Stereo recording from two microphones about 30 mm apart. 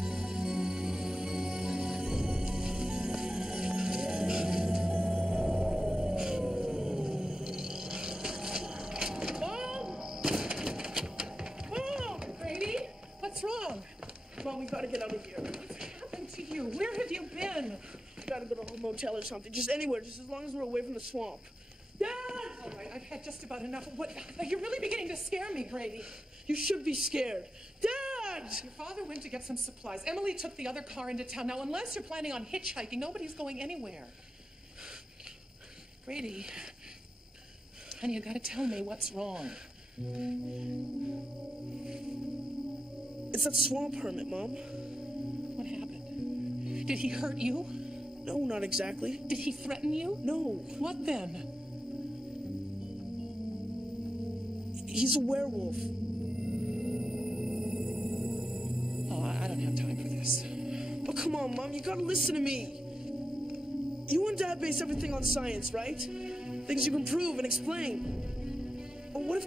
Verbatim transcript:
Mom, we gotta get out of here. What's happened to you? Where have you been? We gotta go to a motel or something. Just anywhere, just as long as we're away from the swamp. Dad! All right, I've had just about enough. What? You're really beginning to scare me, Grady. You should be scared. Dad! Your father went to get some supplies. Emily took the other car into town. Now, unless you're planning on hitchhiking, nobody's going anywhere. Grady, honey, you gotta tell me what's wrong. It's that swamp hermit, Mom. What happened? Did he hurt you? No, not exactly. Did he threaten you? No. What then? He's a werewolf. Oh, I don't have time for this. Oh, come on, Mom. You gotta listen to me. You and Dad base everything on science, right? Things you can prove and explain. But what if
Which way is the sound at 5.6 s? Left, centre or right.
Right.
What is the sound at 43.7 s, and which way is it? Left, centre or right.
A woman's voice, right.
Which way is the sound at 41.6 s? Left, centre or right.
Right.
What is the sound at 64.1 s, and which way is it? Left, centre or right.
A woman's voice, right.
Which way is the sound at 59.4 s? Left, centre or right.
Right.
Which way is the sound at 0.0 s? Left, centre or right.
Right.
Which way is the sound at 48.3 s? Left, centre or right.
Right.